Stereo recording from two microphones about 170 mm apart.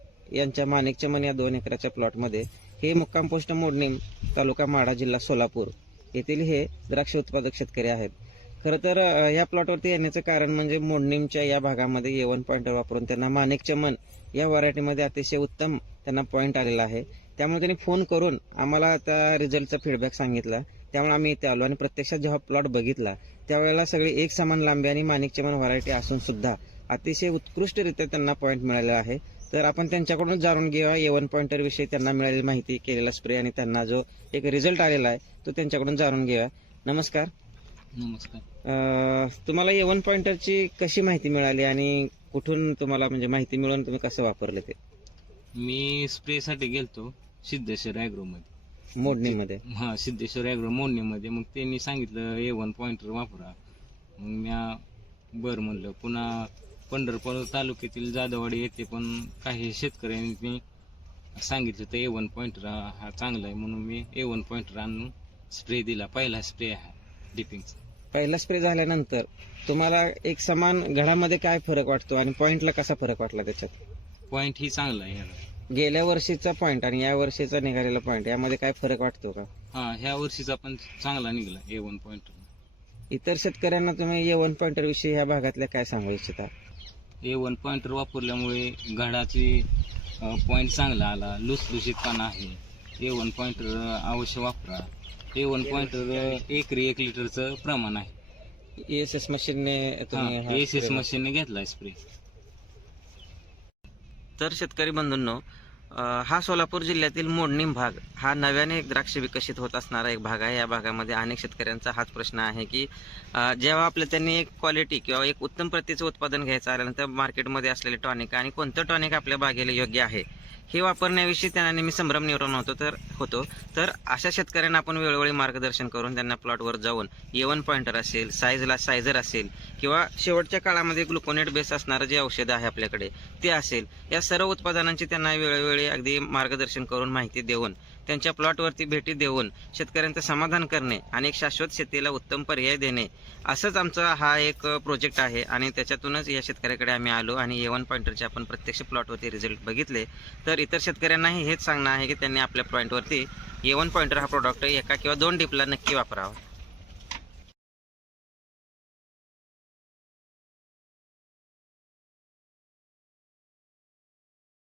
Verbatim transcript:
यांच्या माणिकच्या मन या दोन एकराच्या प्लॉटमध्ये हे मुक्काम पोस्ट मोडणीम, तालुका माढा, जिल्हा सोलापूर येथील हे द्राक्ष उत्पादक शेतकरी आहेत. खरं तर या प्लॉटवरती येण्याचं कारण म्हणजे मोडणीमच्या या भागामध्ये ए वन पॉइंटर वापरून त्यांना माणिकच्या मन या व्हरायटीमध्ये अतिशय उत्तम त्यांना पॉईंट आलेला आहे. त्यामुळे त्यांनी फोन करून आम्हाला त्या रिझल्टचा फीडबॅक सांगितला. त्यामुळे आम्ही इथे आलो आणि प्रत्यक्षात जेव्हा प्लॉट बघितला त्यावेळेला सगळी एक समान लांबी आणि माणिकच्या मन व्हरायटी असून सुद्धा अतिशय उत्कृष्टरित्या त्यांना पॉईंट मिळालेला आहे. तर आपण त्यांच्याकडून जाणून घेऊया ए वन पॉइंटर विषयी, त्यांना मिळालेली माहिती, केलेला स्प्रे आणि त्यांना जो एक रिझल्ट आलेला आहे तो त्यांच्याकडून जाणून घेऊया. नमस्कार. नमस्कार. तुम्हाला ए वन पॉइंटरची कशी माहिती मिळाली आणि कुठून तुम्हाला म्हणजे माहिती मिळून तुम्ही कसं वापरले ते? मी स्प्रेसाठी गेलतो सिद्धेश्वर ॲग्रो मध्ये, मोडणीमध्ये. हा, सिद्धेश्वर ॲग्रो मोडणीमध्ये. मग त्यांनी सांगितलं ए वन पॉइंटर वापरा. मग मी बरं म्हणलं. पुन्हा पंढरपूर तालुक्यातील जाधववाडी येथे पण काही शेतकऱ्यांनी सांगितलं तर ए वन पॉइंटर हा चांगला आहे, म्हणून मी ए वन पॉइंटर आणून स्प्रे दिला. पहिला स्प्रे आहे डिपिंगचा. पहिला स्प्रे झाल्यानंतर तुम्हाला एक समान घडामध्ये काय फरक वाटतो आणि पॉइंटला कसा फरक वाटला? त्याच्यात पॉइंट ही चांगला आहे. गेल्या वर्षीचा पॉइंट आणि या वर्षीचा निघालेला पॉइंट यामध्ये काय फरक वाटतो का? हा, ह्या वर्षीचा पण चांगला निघाला ए वन पॉइंटर. इतर शेतकऱ्यांना तुम्ही ए वन पॉइंटर विषयी ह्या भागातल्या काय सांगू इच्छिता? ए वन पॉइंटर वापरल्यामुळे घडाची पॉइंट चांगला आला, लुसलुशीतपणा आहे. ए वन पॉइंटर अवश्य वापरा. ए वन पॉइंटर एकरी एक लिटरचं प्रमाण आहे. एस एस मशीनने एस एस मशीनने घेतलाय स्प्रे. तर शेतकरी बंधूंनो, हा सोलापूर जिल्ह्यातील मोडणीम भाग हा नव्याने द्राक्ष विकसित होत असणारा एक भाग आहे. या भागामध्ये अनेक शेतकऱ्यांचा हाच प्रश्न आहे की जेव्हा आपल्या त्यांनी एक क्वालिटी किंवा एक उत्तम प्रतीचं उत्पादन घ्यायचं आल्यानंतर मार्केटमध्ये असलेले टॉनिक आणि कोणतं टॉनिक आपल्या बागेला योग्य आहे हे वापरण्याविषयी त्यांना नेहमी संभ्रम निर्माण होतो तर होतो तर अशा शेतकऱ्यांना आपण वेळोवेळी मार्गदर्शन करून त्यांना प्लॉटवर जाऊन ए वन पॉइंटर असेल, सायझला सायझर असेल किंवा शेवटच्या काळामध्ये ग्लुकोनेट बेस असणारं जे औषध आहे आपल्याकडे ते असेल, या सर्व उत्पादनांची त्यांना वेळोवेळी अगदी मार्गदर्शन करून माहिती देऊन त्यांच्या प्लॉटवरती भेटी देऊन शेतकऱ्यांचं समाधान करणे आणि एक शाश्वत शेतीला उत्तम पर्याय देणे असंच आमचा हा एक प्रोजेक्ट आहे. आणि त्याच्यातूनच या शेतकऱ्याकडे आम्ही आलो आणि ए वन पॉइंटरचे आपण प्रत्यक्ष प्लॉटवरती रिझल्ट बघितले. तर इतर शेतकऱ्यांनाही हेच सांगणं आहे की त्यांनी आपल्या पॉईंटवरती ए वन पॉइंटर हा प्रोडक्ट एका किंवा दोन डिपला नक्की वापरावा.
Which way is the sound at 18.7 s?
60° right (ahead or behind).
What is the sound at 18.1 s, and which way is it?
Speech, 60° right (ahead or behind).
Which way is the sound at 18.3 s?
40° right (ahead or behind).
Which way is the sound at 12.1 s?
60° right (ahead or behind).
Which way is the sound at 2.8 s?
65° right (ahead or behind).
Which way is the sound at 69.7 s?
35° right (ahead or behind).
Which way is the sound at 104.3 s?
10° left (ahead or behind).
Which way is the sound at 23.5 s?
55° right (ahead or behind).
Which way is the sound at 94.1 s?
20° left (ahead or behind).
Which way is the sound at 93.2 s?
15° left (ahead or behind).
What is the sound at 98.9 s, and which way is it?
Speech, 40° right (ahead or behind).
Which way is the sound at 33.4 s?
55° right (ahead or behind).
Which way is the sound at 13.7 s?
40° right (ahead or behind).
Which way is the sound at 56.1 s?
25° left (ahead or behind).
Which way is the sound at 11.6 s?
45° right (ahead or behind).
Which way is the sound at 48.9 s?
60° right (ahead or behind).